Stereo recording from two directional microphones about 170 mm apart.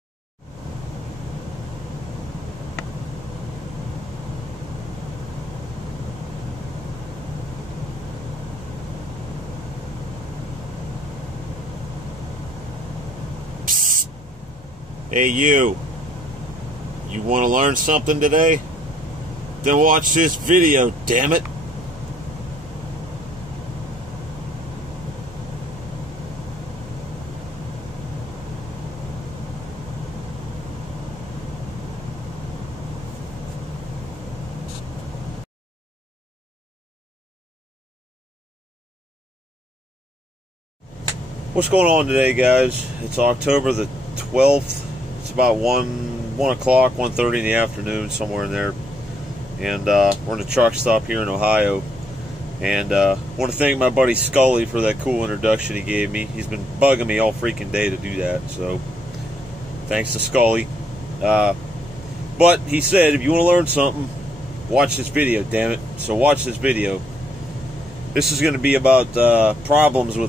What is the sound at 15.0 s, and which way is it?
Speech, 50° right (ahead or behind).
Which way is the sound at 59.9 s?
5° right (ahead or behind).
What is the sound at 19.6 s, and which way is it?
Speech, 50° right (ahead or behind).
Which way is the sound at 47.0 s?
5° right (ahead or behind).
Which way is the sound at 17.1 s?
50° right (ahead or behind).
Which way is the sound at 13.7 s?
50° right (ahead or behind).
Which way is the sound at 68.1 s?
Centre (ahead or behind).